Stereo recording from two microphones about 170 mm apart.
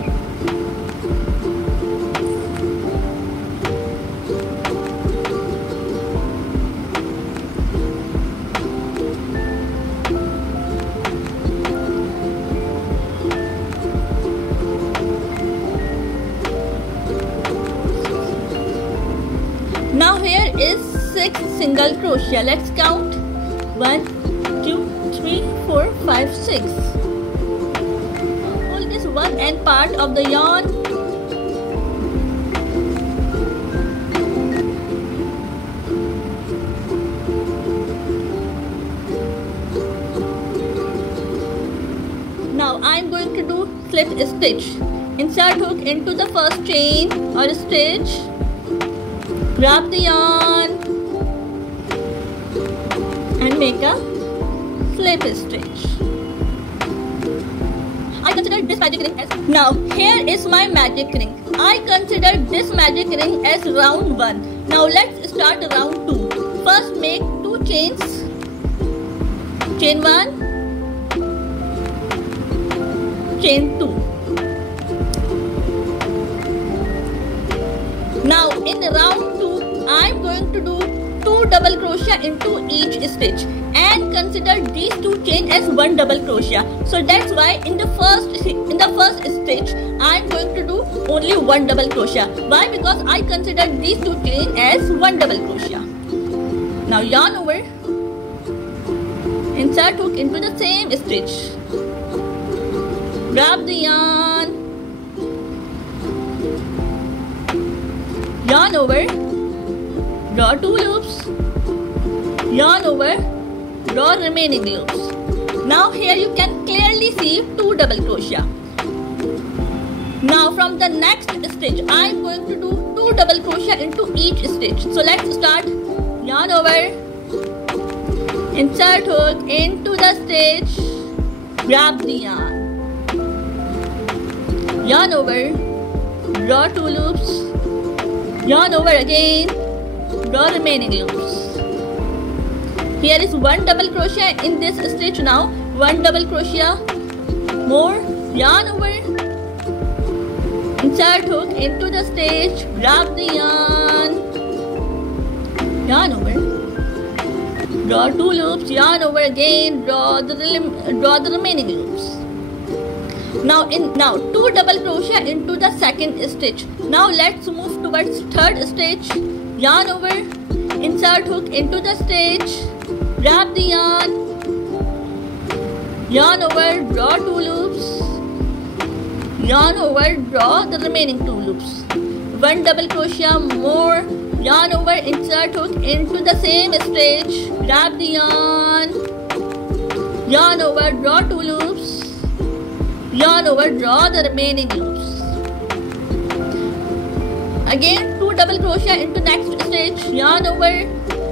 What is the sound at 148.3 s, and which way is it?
A woman's voice, 25° right (ahead or behind).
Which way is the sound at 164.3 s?
25° right (ahead or behind).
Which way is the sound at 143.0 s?
25° right (ahead or behind).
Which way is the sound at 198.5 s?
25° right (ahead or behind).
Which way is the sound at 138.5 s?
30° right (ahead or behind).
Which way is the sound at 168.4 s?
25° right (ahead or behind).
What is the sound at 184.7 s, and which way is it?
Music, 25° right (ahead or behind).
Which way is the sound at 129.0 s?
25° right (ahead or behind).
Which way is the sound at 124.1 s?
25° right (ahead or behind).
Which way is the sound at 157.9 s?
30° right (ahead or behind).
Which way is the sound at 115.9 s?
20° right (ahead or behind).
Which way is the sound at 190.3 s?
25° right (ahead or behind).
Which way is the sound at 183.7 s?
35° right (ahead or behind).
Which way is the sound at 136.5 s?
30° right (ahead or behind).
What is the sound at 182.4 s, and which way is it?
Music, 25° right (ahead or behind).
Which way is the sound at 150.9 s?
25° right (ahead or behind).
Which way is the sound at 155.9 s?
30° right (ahead or behind).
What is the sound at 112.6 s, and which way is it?
A woman's voice, 30° right (ahead or behind).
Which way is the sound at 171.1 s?
30° right (ahead or behind).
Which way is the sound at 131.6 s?
25° right (ahead or behind).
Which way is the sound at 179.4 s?
30° right (ahead or behind).